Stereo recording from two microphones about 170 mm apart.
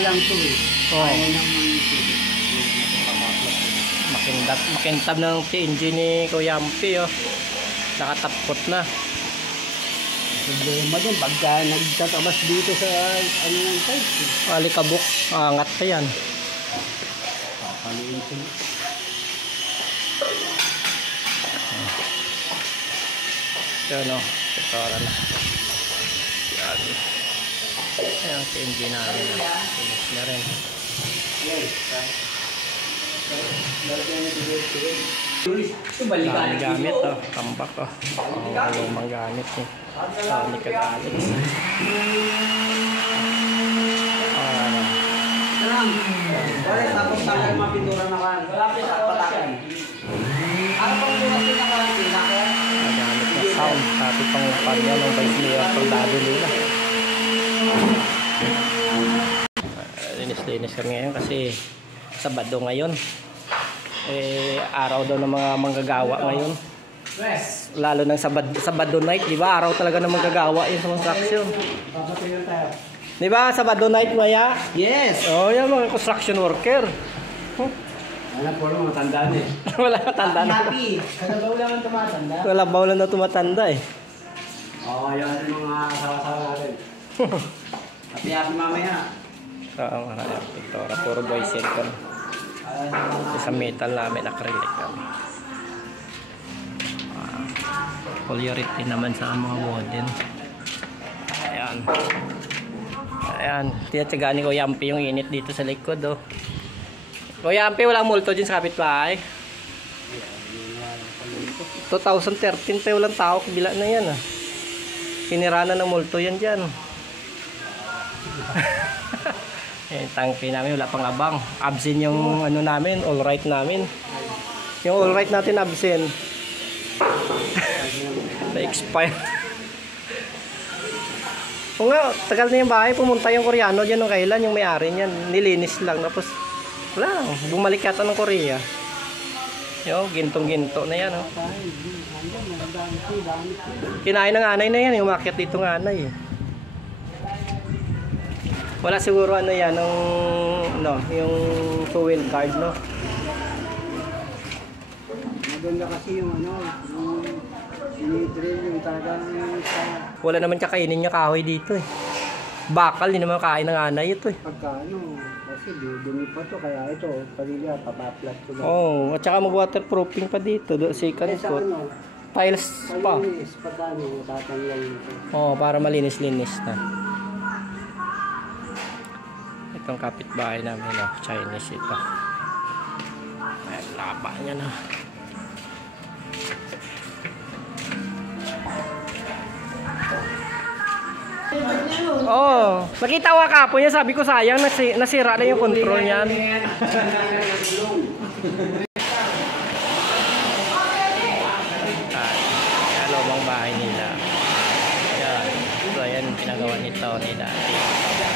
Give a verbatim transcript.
lang to eh. Oh. Ayaw naman makintab, makintab ng T N G ni Kuya Ampi oh. Nakatapkot na. Problema dyan pagka nagtatabas dito sa ano ng pipe eh. Alikabok, angat pa yan. Papaliin ko. Yan o, sektora na. Yan. Ayan, T N G namin na. Finish na rin. Daming gamit o, tambak o. O, lumang gamit o. Dami kagalit. Wala, tapos tayo mga pintura na kan. Wala pa sa patakan. Ano pang bukas din na kan? Nagamit na sound. Sabi pang pagyan ng vice mayor pang dado nila. Linis-linis kami ngayon kasi Sabado ngayon. Eh, araw daw ng mga manggagawa ngayon. Lalo ng Sabado, Sabado night, di ba? Araw talaga ng manggagawa yun sa construction. Di ba? Sabado night, Maya? Yes! Oh, yan mga construction worker. Huh? Wala po lang matandaan eh. Wala matandaan. Happy! Kalabaw lang ang tumatanda. Kalabaw lang na tumatanda eh. Oo, oh, yan yung mga asawa-asawa natin. Happy-happy mamaya. Oo, mga pintura. Puro boy cellphone. Sa metal namin, acrylic kami. Uh, polyurethane naman sa mga wooden. Ayan. Ayan. Tinatagaan ni Kuya Ampi yung init dito sa likod. Oh. Kuya Ampi, walang multo dyan sa kapitbahay. twenty thirteen tayo walang tao. Kabila na yan. Ah. Pinirana ng multo yan dyan. Yung tangke namin wala pang abang. Absent yung ano namin, all right namin. Yung all right natin absent. Na-expire. O nga, tagal na yung bahay. Pumunta yung Koreano dyan nung kailan, yung may-ari niyan. Nilinis lang. Tapos, wala lang. Bumalik yata ng Korea. Yung gintong-ginto na yan. Oh. Kinain ng anay na yan. Yung umakyat dito ng anay. Wala siguro ano yan, ng, no, yung fuel card, no? Maganda kasi yung ano, yung sinidrill, yung talagang sa... Wala naman kakainin niya kahoy dito eh. Bakal, hindi naman kain ng anay ito eh. Pagka ano, kasi dumi pa to, kaya ito, palila, papaplat ko lang. Oo, oh, at saka mag-waterproofing pa dito, second coat. Ano, tiles pa. Malinis, pagka ano, tatanggal ito. Oo, oh, para malinis-linis na. Itong kapitbahay namin, no? Chinese ito. Ay, laba niya na. Oh, nakita ko kapo niya, sabi ko sayang nasi, nasira na yung control niyan. Ah, lumang bahay nila. Yan. So, yan pinagawa nito nila.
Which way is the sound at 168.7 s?
50° left (ahead or behind).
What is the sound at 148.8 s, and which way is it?
Speech, centre (ahead or behind).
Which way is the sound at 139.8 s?
Centre (ahead or behind).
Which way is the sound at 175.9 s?
45° left (ahead or behind).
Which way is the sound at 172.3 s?
55° left (ahead or behind).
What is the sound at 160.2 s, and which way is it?
Speech, centre (ahead or behind).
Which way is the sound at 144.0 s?
5° left (ahead or behind).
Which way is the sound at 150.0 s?
10° left (ahead or behind).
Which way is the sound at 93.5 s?
5° right (ahead or behind).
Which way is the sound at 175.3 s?
70° left (ahead or behind).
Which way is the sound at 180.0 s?
5° right (ahead or behind).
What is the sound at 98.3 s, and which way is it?
Speech, 10° left (ahead or behind).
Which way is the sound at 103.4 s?
10° left (ahead or behind).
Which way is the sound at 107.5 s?
Centre (ahead or behind).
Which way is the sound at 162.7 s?
Centre (ahead or behind).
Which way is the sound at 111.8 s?
20° right (ahead or behind).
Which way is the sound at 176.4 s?
25° left (ahead or behind).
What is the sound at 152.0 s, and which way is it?
Speech, 5° right (ahead or behind).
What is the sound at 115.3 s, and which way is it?
Speech, centre (ahead or behind).